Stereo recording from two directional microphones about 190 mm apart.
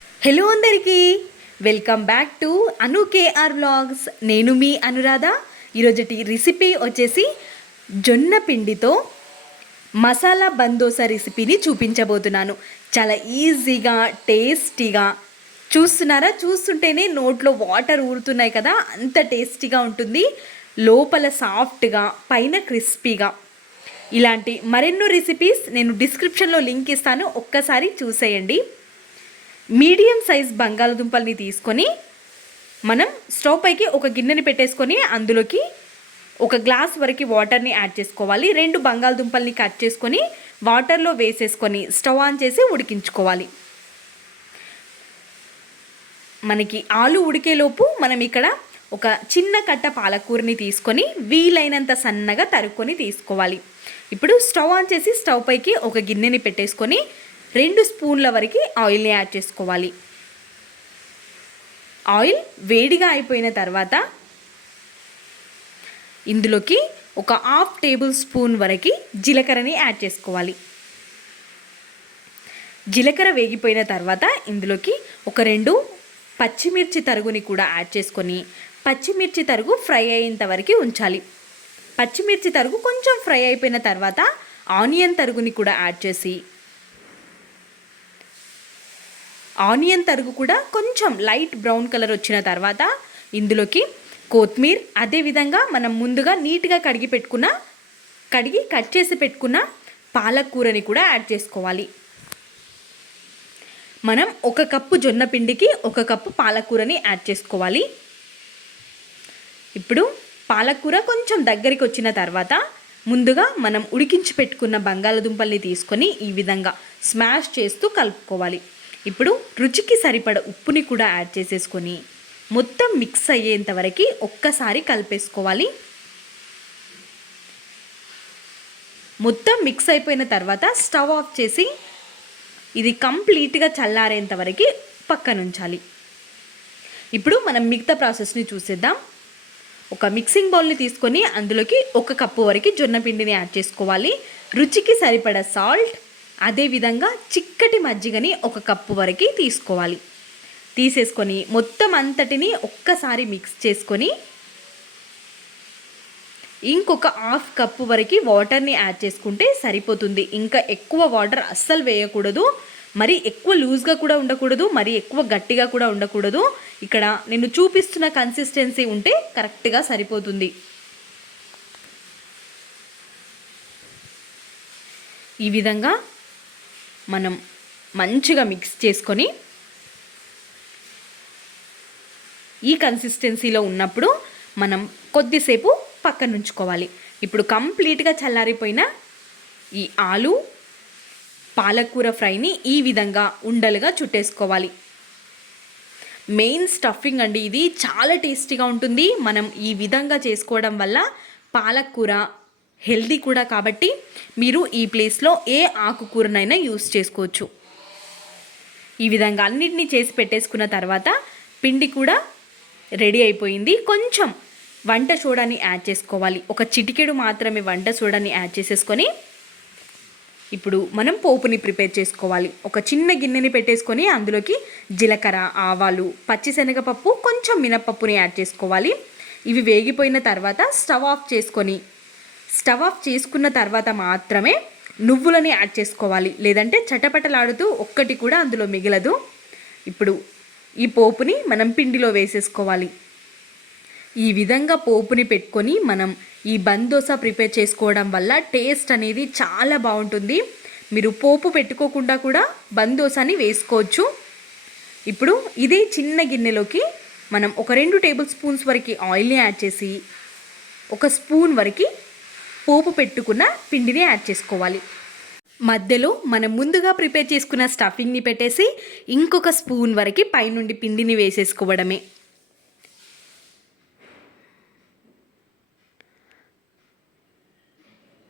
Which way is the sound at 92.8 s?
15° left (ahead or behind).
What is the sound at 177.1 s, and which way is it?
Speech, 15° left (ahead or behind).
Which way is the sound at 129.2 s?
15° left (ahead or behind).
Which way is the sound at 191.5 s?
15° left (ahead or behind).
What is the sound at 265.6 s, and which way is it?
A woman's voice, 15° left (ahead or behind).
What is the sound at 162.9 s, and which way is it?
Speech, 10° left (ahead or behind).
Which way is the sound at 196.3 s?
15° left (ahead or behind).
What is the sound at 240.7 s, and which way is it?
Speech, 10° left (ahead or behind).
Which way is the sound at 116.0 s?
15° left (ahead or behind).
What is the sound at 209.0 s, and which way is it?
A woman's voice, 10° left (ahead or behind).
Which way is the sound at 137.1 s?
15° left (ahead or behind).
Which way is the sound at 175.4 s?
10° left (ahead or behind).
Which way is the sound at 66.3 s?
15° left (ahead or behind).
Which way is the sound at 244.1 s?
15° left (ahead or behind).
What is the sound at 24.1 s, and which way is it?
Speech, 5° left (ahead or behind).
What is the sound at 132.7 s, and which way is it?
A woman's voice, 15° left (ahead or behind).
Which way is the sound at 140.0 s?
15° left (ahead or behind).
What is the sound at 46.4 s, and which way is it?
Speech, 10° left (ahead or behind).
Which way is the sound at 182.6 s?
10° left (ahead or behind).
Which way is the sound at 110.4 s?
10° left (ahead or behind).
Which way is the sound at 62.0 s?
15° left (ahead or behind).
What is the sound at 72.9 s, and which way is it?
Speech, 10° left (ahead or behind).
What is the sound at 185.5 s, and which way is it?
A woman's voice, 15° left (ahead or behind).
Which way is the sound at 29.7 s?
10° left (ahead or behind).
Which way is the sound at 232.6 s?
15° left (ahead or behind).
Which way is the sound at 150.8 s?
10° left (ahead or behind).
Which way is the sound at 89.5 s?
10° left (ahead or behind).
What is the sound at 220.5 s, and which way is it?
A woman's voice, 15° left (ahead or behind).